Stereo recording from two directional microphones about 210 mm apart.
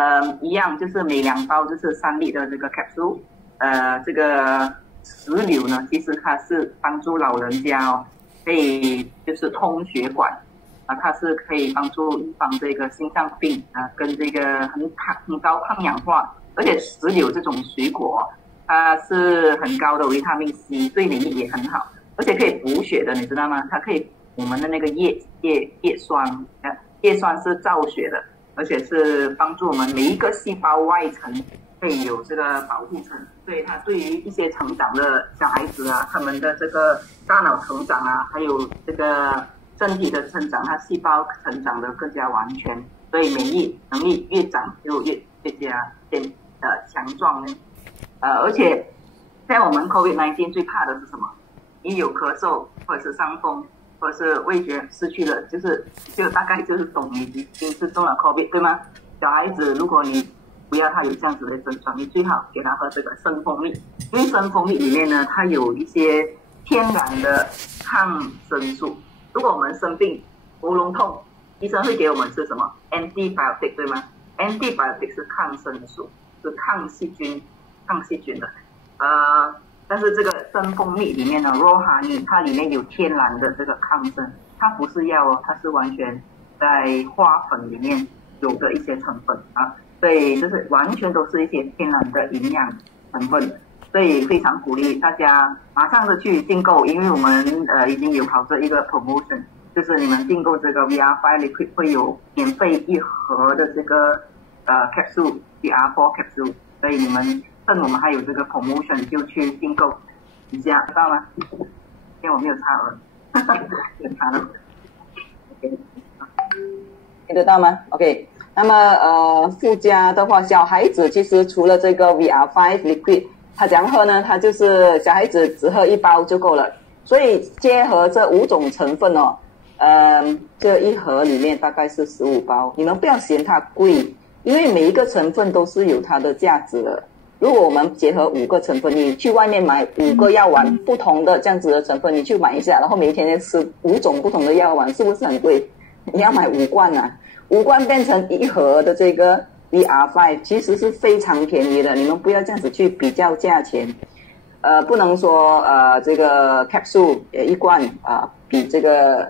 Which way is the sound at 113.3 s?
30° left (ahead or behind).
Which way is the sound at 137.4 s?
35° left (ahead or behind).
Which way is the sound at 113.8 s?
30° left (ahead or behind).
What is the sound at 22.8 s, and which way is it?
A woman's voice, centre (ahead or behind).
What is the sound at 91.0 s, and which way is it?
Speech, 30° left (ahead or behind).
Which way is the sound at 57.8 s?
20° right (ahead or behind).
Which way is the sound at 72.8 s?
Centre (ahead or behind).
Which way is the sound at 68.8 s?
10° right (ahead or behind).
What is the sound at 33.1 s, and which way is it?
A woman's voice, 35° right (ahead or behind).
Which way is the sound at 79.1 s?
10° right (ahead or behind).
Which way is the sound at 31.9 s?
20° right (ahead or behind).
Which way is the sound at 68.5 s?
Centre (ahead or behind).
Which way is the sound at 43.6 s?
10° right (ahead or behind).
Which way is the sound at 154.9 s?
35° left (ahead or behind).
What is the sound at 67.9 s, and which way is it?
Speech, centre (ahead or behind).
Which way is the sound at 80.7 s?
40° left (ahead or behind).